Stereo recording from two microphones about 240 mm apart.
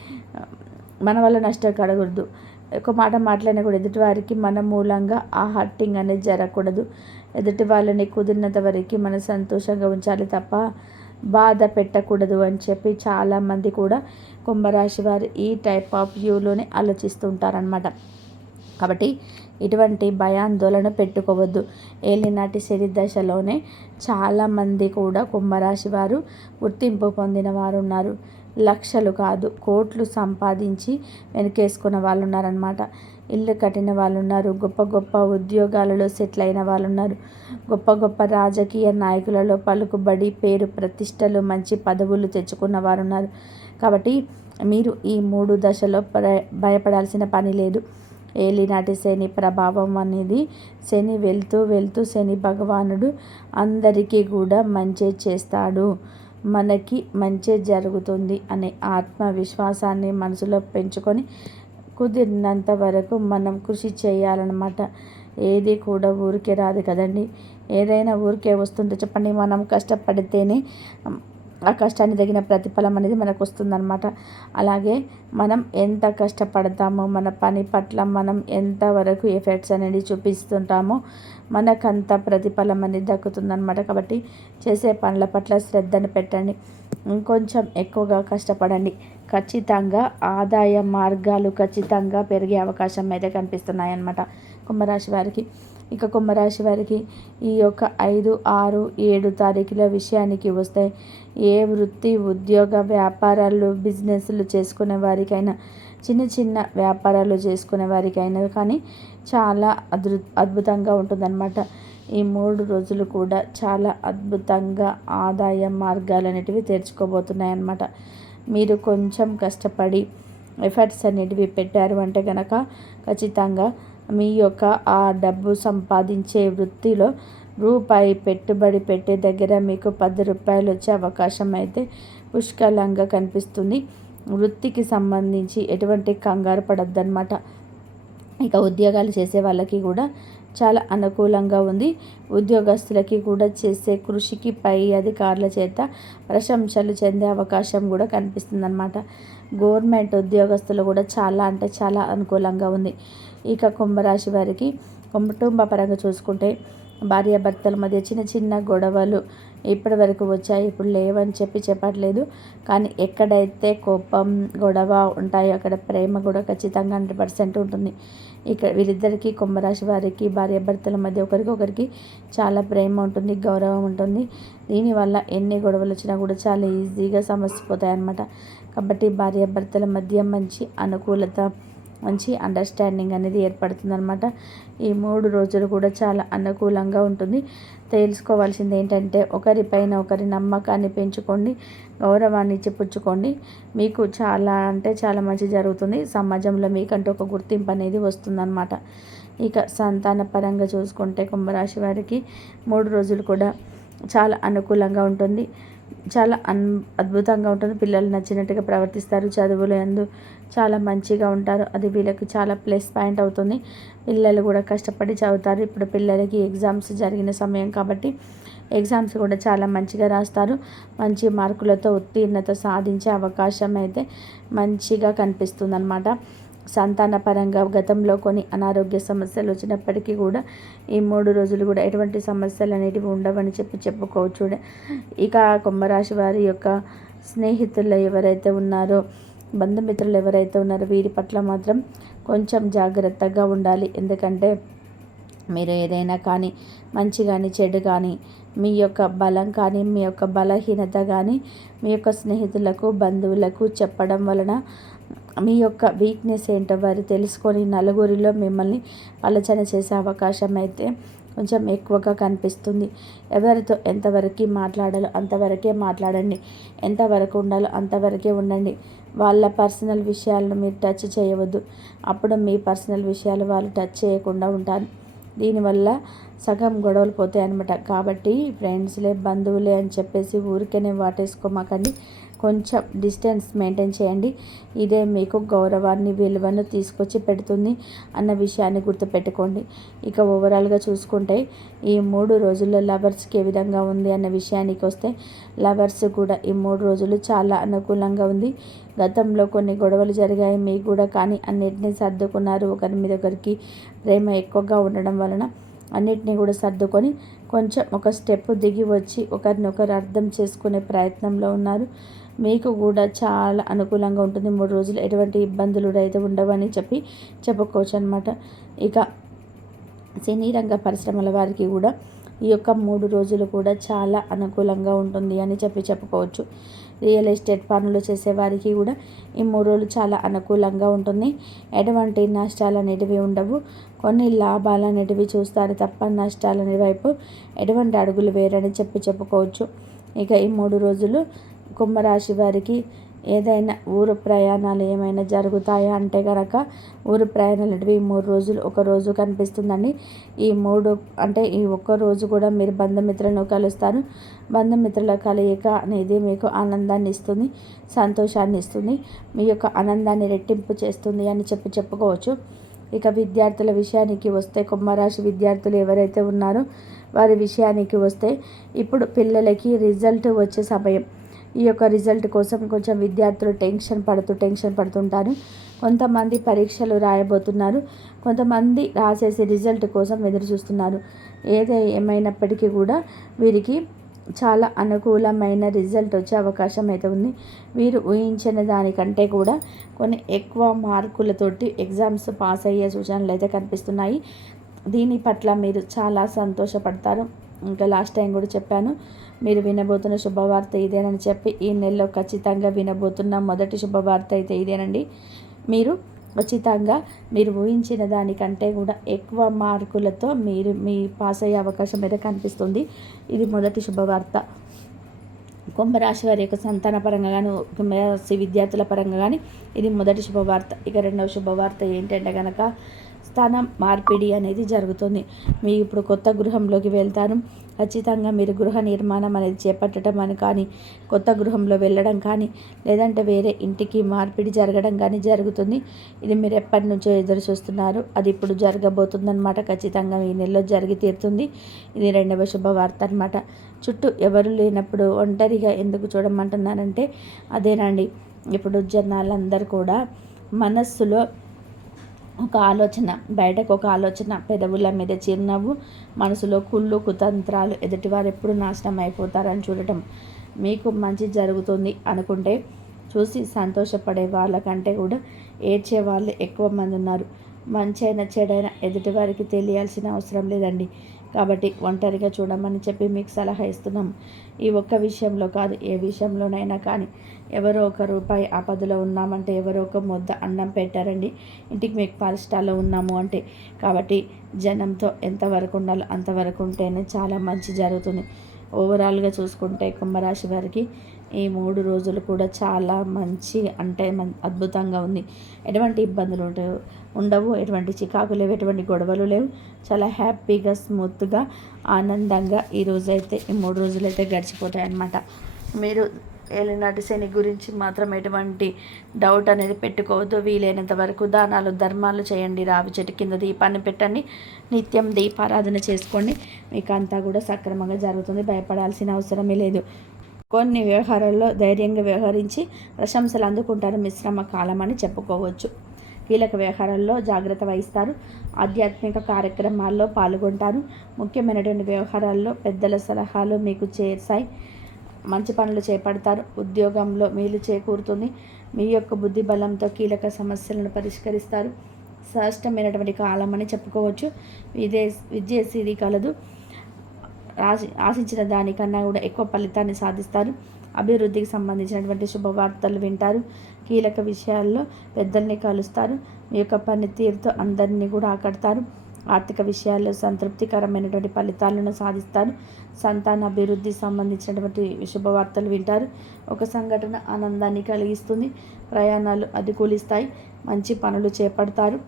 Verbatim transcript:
మన వల్ల నష్టం కలగకూడదు. ఒక మాట మాట్లాడినా కూడా ఎదుటి వారికి మన మూలంగా ఆ హర్టింగ్ అనేది జరగకూడదు. ఎదుటి వాళ్ళని కుదిరినంత వరకు మనం సంతోషంగా ఉంచాలి తప్ప బాధ పెట్టకూడదు అని చెప్పి చాలామంది కూడా కుంభరాశి వారు ఈ టైప్ ఆఫ్ వ్యూలోనే ఆలోచిస్తూ ఉంటారనమాట. కాబట్టి ఇటువంటి భయాందోళన పెట్టుకోవద్దు. ఏలినాటి శని దశలోనే చాలామంది కూడా కుంభరాశి వారు గుర్తింపు పొందిన వారు ఉన్నారు. లక్షలు కాదు కోట్లు సంపాదించి వెనకేసుకున్న వాళ్ళు ఉన్నారనమాట. ఇల్లు కట్టిన వాళ్ళు ఉన్నారు. గొప్ప గొప్ప ఉద్యోగాలలో సెటిల్ అయిన వాళ్ళు ఉన్నారు. గొప్ప గొప్ప రాజకీయ నాయకులలో పలుకుబడి పేరు ప్రతిష్టలు మంచి పదవులు తెచ్చుకున్న వారు ఉన్నారు. కాబట్టి మీరు ఈ మూడు దశలో భయపడాల్సిన పని లేదు. ఏలినాటి శని ప్రభావం అనేది శని వెళ్తూ వెళ్తూ శని భగవానుడు అందరికీ కూడా మంచి చేస్తాడు, మనకి మంచి జరుగుతుంది అనే ఆత్మవిశ్వాసాన్ని మనసులో పెంచుకొని కుదిరినంత వరకు మనం కృషి చేయాలన్నమాట. ఏది కూడా ఊరికే రాదు కదండి. ఏదైనా ఊరికే వస్తుంటే చెప్పండి, మనం కష్టపడితేనే ఆ కష్టానికి తగిన ప్రతిఫలం అనేది మనకు వస్తుందన్నమాట. అలాగే మనం ఎంత కష్టపడతామో మన పని పట్ల మనం ఎంతవరకు ఎఫర్ట్స్ అనేది చూపిస్తుంటామో మనకంత ప్రతిఫలం అనేది దక్కుతుందన్నమాట. కాబట్టి చేసే పనుల పట్ల శ్రద్ధను పెట్టండి, ఇంకొంచెం ఎక్కువగా కష్టపడండి. ఖచ్చితంగా ఆదాయ మార్గాలు ఖచ్చితంగా పెరిగే అవకాశం అయితే కనిపిస్తున్నాయి అన్నమాట కుంభరాశి వారికి. ఇక కుంభరాశి వారికి ఈ యొక్క ఐదు ఆరు ఏడు తారీఖుల విషయానికి వస్తే ఏ వృత్తి ఉద్యోగ వ్యాపారాలు బిజినెస్లు చేసుకునే వారికైనా చిన్న చిన్న వ్యాపారాలు చేసుకునే వారికైనా కానీ చాలా అద్భు అద్భుతంగా ఉంటుందన్నమాట. ఈ మూడు రోజులు కూడా చాలా అద్భుతంగా ఆదాయ మార్గాలు అనేటివి తెరుచుకోబోతున్నాయి అన్నమాట. మీరు కొంచెం కష్టపడి ఎఫర్ట్స్ అనేటివి పెట్టారు అంటే కనుక ఖచ్చితంగా మీ యొక్క ఆ డబ్బు సంపాదించే వృత్తిలో రూపాయి పెట్టుబడి పెట్టే దగ్గర మీకు పది రూపాయలు వచ్చే అవకాశం అయితే పుష్కలంగా కనిపిస్తుంది. వృత్తికి సంబంధించి ఎటువంటి కంగారు పడద్దన్నమాట. ఇక ఉద్యోగాలు చేసే వాళ్ళకి కూడా చాలా అనుకూలంగా ఉంది. ఉద్యోగస్తులకి కూడా చేసే కృషికి పై అధికారుల చేత ప్రశంసలు చెందే అవకాశం కూడా కనిపిస్తుంది అన్నమాట. గవర్నమెంట్ ఉద్యోగస్తులు కూడా చాలా అంటే చాలా అనుకూలంగా ఉంది. ఇక కుంభరాశి వారికి కుటుంబ పరంగా చూసుకుంటే భార్యాభర్తల మధ్య చిన్న చిన్న గొడవలు ఇప్పటి వరకు వచ్చాయి, ఇప్పుడు లేవని చెప్పి చెప్పట్లేదు. కానీ ఎక్కడైతే కోపం గొడవ ఉంటాయో అక్కడ ప్రేమ కూడా ఖచ్చితంగా హండ్రెడ్ పర్సెంట్ ఉంటుంది. ఇక్కడ వీళ్ళిద్దరికీ కుంభరాశి వారికి భార్యాభర్తల మధ్య ఒకరికొకరికి చాలా ప్రేమ ఉంటుంది, గౌరవం ఉంటుంది. దీనివల్ల ఎన్ని గొడవలు వచ్చినా కూడా చాలా ఈజీగా సమసిపోతాయి అన్నమాట. కాబట్టి భార్యాభర్తల మధ్య మంచి అనుకూలత, మంచి అండర్స్టాండింగ్ అనేది ఏర్పడుతుందన్నమాట. ఈ మూడు రోజులు కూడా చాలా అనుకూలంగా ఉంటుంది. తెలుసుకోవాల్సింది ఏంటంటే ఒకరిపైన ఒకరి నమ్మకాన్ని పెంచుకోండి, గౌరవాన్ని ఇచ్చి పుచ్చుకోండి. మీకు చాలా అంటే చాలా మంచి జరుగుతుంది. సమాజంలో మీకంటూ ఒక గుర్తింపు అనేది వస్తుందన్నమాట. ఇక సంతాన పరంగా చూసుకుంటే కుంభరాశి వారికి మూడు రోజులు కూడా చాలా అనుకూలంగా ఉంటుంది. చాలా అన్ అద్భుతంగా ఉంటుంది. పిల్లలు నచ్చినట్టుగా ప్రవర్తిస్తారు. చదువులు యందు చాలా మంచిగా ఉంటారు. అది వీళ్ళకి చాలా ప్లస్ పాయింట్ అవుతుంది. పిల్లలు కూడా కష్టపడి చదువుతారు. ఇప్పుడు పిల్లలకి ఎగ్జామ్స్ జరిగిన సమయం కాబట్టి ఎగ్జామ్స్ కూడా చాలా మంచిగా రాస్తారు. మంచి మార్కులతో ఉత్తీర్ణత సాధించే అవకాశం అయితే మంచిగా కనిపిస్తుంది అన్నమాట. సంతాన పరంగా గతంలో కొన్ని అనారోగ్య సమస్యలు వచ్చినప్పటికీ కూడా ఈ మూడు రోజులు కూడా ఎటువంటి సమస్యలు అనేటివి ఉండవని చెప్పి చెప్పుకోవచ్చు. ఇక కుంభరాశి వారి యొక్క స్నేహితులు ఎవరైతే ఉన్నారో, బంధుమిత్రులు ఎవరైతే ఉన్నారో వీరి పట్ల మాత్రం కొంచెం జాగ్రత్తగా ఉండాలి. ఎందుకంటే మీరు ఏదైనా కానీ మంచి కానీ చెడు కానీ మీ యొక్క బలం కానీ మీ యొక్క బలహీనత కానీ మీ యొక్క స్నేహితులకు బంధువులకు చెప్పడం వలన మీ యొక్క వీక్నెస్ ఏంటో వారు తెలుసుకొని నలుగురిలో మిమ్మల్ని పలచన చేసే అవకాశం అయితే కొంచెం ఎక్కువగా కనిపిస్తుంది. ఎవరితో ఎంతవరకు మాట్లాడాలో అంతవరకే మాట్లాడండి, ఎంతవరకు ఉండాలో అంతవరకే ఉండండి. వాళ్ళ పర్సనల్ విషయాలను మీరు టచ్ చేయవద్దు. అప్పుడు మీ పర్సనల్ విషయాలు వాళ్ళు టచ్ చేయకుండా ఉంటారు. దీనివల్ల సగం గొడవలు పోతాయి అన్నమాట. కాబట్టి ఫ్రెండ్స్లే బంధువులే అని చెప్పేసి ఊరికనే వాటేసుకోమాకండి. కొంచెం డిస్టెన్స్ మెయింటైన్ చేయండి. ఇదే మీకు గౌరవాన్ని, విలువను తీసుకొచ్చి పెడుతుంది అన్న విషయాన్ని గుర్తుపెట్టుకోండి. ఇక ఓవరాల్గా చూసుకుంటే ఈ మూడు రోజుల్లో లవర్స్కి ఏ విధంగా ఉంది అన్న విషయానికి వస్తే లవర్స్ కూడా ఈ మూడు రోజులు చాలా అనుకూలంగా ఉంది. గతంలో కొన్ని గొడవలు జరిగాయి మీకు కూడా, కానీ అన్నిటినీ సర్దుకున్నారు. ఒకరి మీద ఒకరికి ప్రేమ ఎక్కువగా ఉండడం వలన అన్నిటినీ కూడా సర్దుకొని కొంచెం ఒక స్టెప్ దిగి వచ్చి ఒకరినొకరు అర్థం చేసుకునే ప్రయత్నంలో ఉన్నారు. మీకు కూడా చాలా అనుకూలంగా ఉంటుంది. మూడు రోజులు ఎటువంటి ఇబ్బందులు అయితే ఉండవని చెప్పి చెప్పుకోవచ్చు అనమాట. ఇక సినీ రంగ పరిశ్రమల వారికి కూడా ఈ యొక్క మూడు రోజులు కూడా చాలా అనుకూలంగా ఉంటుంది అని చెప్పి చెప్పుకోవచ్చు. రియల్ ఎస్టేట్ పనులు చేసేవారికి కూడా ఈ మూడు రోజులు చాలా అనుకూలంగా ఉంటుంది. ఎటువంటి నష్టాలు అనేటివి ఉండవు. కొన్ని లాభాలు అనేటివి చూస్తారు తప్ప నష్టాలు అనే వైపు ఎటువంటి అడుగులు వేరని చెప్పి చెప్పుకోవచ్చు. ఇక ఈ మూడు రోజులు కుంభరాశి వారికి ఏదైనా ఊరు ప్రయాణాలు ఏమైనా జరుగుతాయా అంటే కనుక ఊరు ప్రయాణాలు అనేవి ఈ మూడు రోజులు ఒక రోజు కనిపిస్తుందండి. ఈ మూడు అంటే ఈ ఒక్క రోజు కూడా మీరు బంధుమిత్రులను కలుస్తారు. బంధుమిత్రుల కలయిక అనేది మీకు ఆనందాన్ని ఇస్తుంది, సంతోషాన్ని ఇస్తుంది, మీ యొక్క ఆనందాన్ని రెట్టింపు చేస్తుంది అని చెప్పి చెప్పుకోవచ్చు. ఇక విద్యార్థుల విషయానికి వస్తే కుంభరాశి విద్యార్థులు ఎవరైతే ఉన్నారో వారి విషయానికి వస్తే ఇప్పుడు పిల్లలకి రిజల్ట్ వచ్చే సమయం. ఈ యొక్క రిజల్ట్ కోసం కొంచెం విద్యార్థులు టెన్షన్ పడుతూ టెన్షన్ పడుతుంటారు. కొంతమంది పరీక్షలు రాయబోతున్నారు, కొంతమంది రాసేసి రిజల్ట్ కోసం ఎదురు చూస్తున్నారు. ఏదే ఏమైనప్పటికీ కూడా వీరికి చాలా అనుకూలమైన రిజల్ట్ వచ్చే అవకాశం అయితే ఉంది. వీరు ఊహించిన దానికంటే కూడా కొన్ని ఎక్కువ మార్కులతోటి ఎగ్జామ్స్ పాస్ అయ్యే సూచనలు అయితే కనిపిస్తున్నాయి. దీని పట్ల మీరు చాలా సంతోషపడతారు. ఇంకా లాస్ట్ టైం కూడా చెప్పాను, మీరు వినబోతున్న శుభవార్త ఇదేనని చెప్పి ఈ నెలలో ఖచ్చితంగా వినబోతున్న మొదటి శుభవార్త అయితే ఇదేనండి. మీరు ఖచ్చితంగా మీరు ఊహించిన దానికంటే కూడా ఎక్కువ మార్కులతో మీరు మీ పాస్ అయ్యే అవకాశం అయితే కనిపిస్తుంది. ఇది మొదటి శుభవార్త. కుంభరాశి వారి యొక్క సంతాన పరంగా కానీ కుంభరాశి విద్యార్థుల పరంగా కానీ ఇది మొదటి శుభవార్త. ఇక రెండవ శుభవార్త ఏంటంటే కనుక స్థానం మార్పిడి అనేది జరుగుతుంది. మీరు ఇప్పుడు కొత్త గృహంలోకి వెళ్తారు. ఖచ్చితంగా మీరు గృహ నిర్మాణం అనేది చేపట్టడం అని కానీ కొత్త గృహంలో వెళ్ళడం కానీ లేదంటే వేరే ఇంటికి మార్పిడి జరగడం కానీ జరుగుతుంది. ఇది మీరు ఎప్పటి నుంచో ఎదురు చూస్తున్నారు, అది ఇప్పుడు జరగబోతుందన్నమాట. ఖచ్చితంగా ఈ నెలలో జరిగి తీరుతుంది. ఇది రెండవ శుభవార్త అనమాట. చుట్టూ ఎవరు లేనప్పుడు ఒంటరిగా ఎందుకు చూడమంటున్నారంటే అదేనండి, ఇప్పుడు జనాలందరూ కూడా మనస్సులో ఒక ఆలోచన, బయటకు ఒక ఆలోచన, పెదవుల మీద చిరునవ్వు, మనసులో కుళ్ళు కుతంత్రాలు, ఎదుటివారు ఎప్పుడు నాశనం అయిపోతారని చూడటం. మీకు మంచి జరుగుతుంది అనుకుంటే చూసి సంతోషపడే వాళ్ళకంటే కూడా ఏడ్చే వాళ్ళు ఎక్కువ మంది ఉన్నారు. మంచి అయినా చెడైనా ఎదుటివారికి తెలియాల్సిన అవసరం లేదండి. కాబట్టి ఒంటరిగా చూడమని చెప్పి మీకు సలహా ఇస్తున్నాం. ఈ ఒక్క విషయంలో కాదు, ఏ విషయంలోనైనా కానీ ఎవరో ఒక రూపాయి ఆపదలో ఉన్నామంటే ఎవరో ఒక ముద్ద అన్నం పెట్టారండి ఇంటికి మీకు పాలిస్టాల్లో ఉన్నాము అంటే. కాబట్టి జనంతో ఎంతవరకు ఉండాలో అంతవరకు ఉంటేనే చాలా మంచి జరుగుతుంది. ఓవరాల్గా చూసుకుంటే కుంభరాశి వారికి ఈ మూడు రోజులు కూడా చాలా మంచి అంటే అద్భుతంగా ఉంది. ఎటువంటి ఇబ్బందులు ఉంటాయో ఉండవు, ఎటువంటి చికాకు లేవు, ఎటువంటి గొడవలు లేవు. చాలా హ్యాపీగా స్మూత్గా ఆనందంగా ఈ రోజైతే ఈ మూడు రోజులు అయితే గడిచిపోతాయి అన్నమాట. మీరు ఏలినాటి శని గురించి మాత్రం ఎటువంటి డౌట్ అనేది పెట్టుకోవద్దు. వీలైనంత వరకు దానాలు ధర్మాలు చేయండి. రావి చెట్టు కింద దీపాన్ని పెట్టండి, నిత్యం దీపారాధన చేసుకోండి. మీకు అంతా కూడా సక్రమంగా జరుగుతుంది. భయపడాల్సిన అవసరమే లేదు. కొన్ని వ్యవహారాల్లో ధైర్యంగా వ్యవహరించి ప్రశంసలు అందుకుంటారు. మిశ్రమ కాలం అని చెప్పుకోవచ్చు. కీలక వ్యవహారాల్లో జాగ్రత్త వహిస్తారు. ఆధ్యాత్మిక కార్యక్రమాల్లో పాల్గొంటారు. ముఖ్యమైనటువంటి వ్యవహారాల్లో పెద్దల సలహాలు మీకు చేర్చాయి. మంచి పనులు చేపడతారు. ఉద్యోగంలో మేలు చేకూరుతుంది. మీ యొక్క బుద్ధి బలంతో కీలక సమస్యలను పరిష్కరిస్తారు. శ్రేష్టమైనటువంటి కాలం అని చెప్పుకోవచ్చు. విదేశ విద్యాసిద్ధి కలదు. ఆశి ఆశించిన దానికన్నా కూడా ఎక్కువ ఫలితాన్ని సాధిస్తారు. అభివృద్ధికి సంబంధించినటువంటి శుభవార్తలు వింటారు. కీలక విషయాల్లో పెద్దల్ని కలుస్తారు. మీ యొక్క పనితీరుతో అందరినీ కూడా ఆకడతారు. ఆర్థిక విషయాల్లో సంతృప్తికరమైనటువంటి ఫలితాలను సాధిస్తారు. సంతాన అభివృద్ధి సంబంధించినటువంటి శుభవార్తలు వింటారు. ఒక సంఘటన ఆనందాన్ని కలిగిస్తుంది. ప్రయాణాలు అనుకూలిస్తాయి. మంచి పనులు చేపడతారు.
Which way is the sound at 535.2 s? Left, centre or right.
Right.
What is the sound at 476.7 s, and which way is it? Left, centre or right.
A woman's voice, right.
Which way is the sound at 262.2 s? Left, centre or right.
Centre.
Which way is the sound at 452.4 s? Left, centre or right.
Right.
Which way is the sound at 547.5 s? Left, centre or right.
Right.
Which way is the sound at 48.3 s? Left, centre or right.
Centre.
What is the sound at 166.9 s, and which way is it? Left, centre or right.
A woman's voice, centre.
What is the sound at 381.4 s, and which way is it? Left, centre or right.
A woman's voice, centre.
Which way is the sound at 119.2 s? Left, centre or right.
Centre.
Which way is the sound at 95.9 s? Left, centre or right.
Centre.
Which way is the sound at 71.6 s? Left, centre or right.
Centre.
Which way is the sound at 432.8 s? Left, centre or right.
Centre.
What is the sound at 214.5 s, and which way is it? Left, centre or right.
A woman's voice, centre.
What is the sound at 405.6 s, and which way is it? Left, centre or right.
A woman's voice, right.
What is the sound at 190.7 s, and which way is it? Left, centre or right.
A woman's voice, centre.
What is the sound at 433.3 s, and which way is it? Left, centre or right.
A woman's voice, right.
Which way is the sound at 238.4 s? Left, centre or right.
Centre.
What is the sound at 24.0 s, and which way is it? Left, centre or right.
A woman's voice, centre.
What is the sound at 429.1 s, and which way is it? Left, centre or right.
A woman's voice, right.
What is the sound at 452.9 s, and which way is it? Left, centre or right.
Speech, right.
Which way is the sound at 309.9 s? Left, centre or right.
Centre.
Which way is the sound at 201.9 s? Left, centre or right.
Centre.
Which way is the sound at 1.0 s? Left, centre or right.
Right.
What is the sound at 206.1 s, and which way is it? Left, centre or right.
A woman's voice, centre.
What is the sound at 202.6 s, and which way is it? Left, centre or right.
A woman's voice, centre.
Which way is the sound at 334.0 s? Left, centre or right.
Centre.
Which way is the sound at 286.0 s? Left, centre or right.
Centre.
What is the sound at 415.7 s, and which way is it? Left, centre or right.
A woman's voice, right.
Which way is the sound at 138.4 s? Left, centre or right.
Centre.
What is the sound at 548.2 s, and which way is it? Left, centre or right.
A woman's voice, right.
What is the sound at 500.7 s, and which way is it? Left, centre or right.
Speech, right.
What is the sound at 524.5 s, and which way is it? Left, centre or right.
A woman's voice, right.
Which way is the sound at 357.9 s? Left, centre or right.
Centre.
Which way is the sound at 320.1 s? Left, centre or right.
Centre.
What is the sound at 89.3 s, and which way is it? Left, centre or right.
A woman's voice, centre.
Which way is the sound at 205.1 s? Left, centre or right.
Centre.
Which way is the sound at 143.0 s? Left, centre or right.
Centre.